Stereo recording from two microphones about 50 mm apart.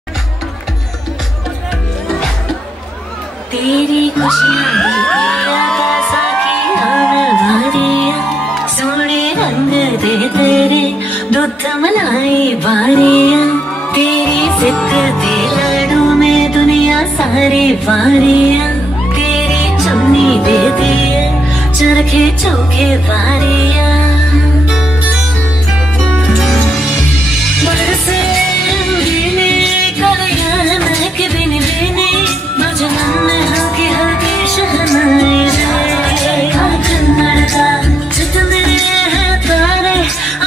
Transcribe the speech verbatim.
तेरी खुशियां सोने रंग दे तेरे दुध मलाई बारियां तेरी जिद दे लड़ू में दुनिया सारी बारियां तेरी चुन्नी दे दिए चरखे चौखे बारियां बरसे बिने कल्याण के बिन बिने भजनन में हल्के हल्के शहनाई रे कन्नड़ का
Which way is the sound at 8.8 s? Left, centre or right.
Centre.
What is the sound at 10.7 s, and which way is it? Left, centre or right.
Music, left.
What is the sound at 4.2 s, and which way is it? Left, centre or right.
Crowd, centre.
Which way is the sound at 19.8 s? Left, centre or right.
Centre.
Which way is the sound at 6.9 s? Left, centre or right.
Centre.